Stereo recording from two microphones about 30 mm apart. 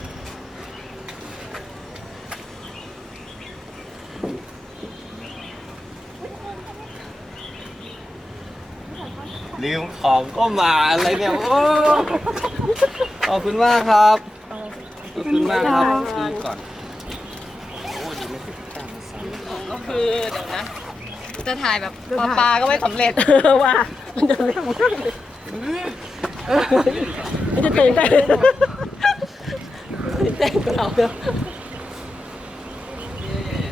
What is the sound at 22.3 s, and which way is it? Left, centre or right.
Speech, left.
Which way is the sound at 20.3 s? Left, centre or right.
Centre.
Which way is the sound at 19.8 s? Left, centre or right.
Centre.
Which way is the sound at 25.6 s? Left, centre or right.
Centre.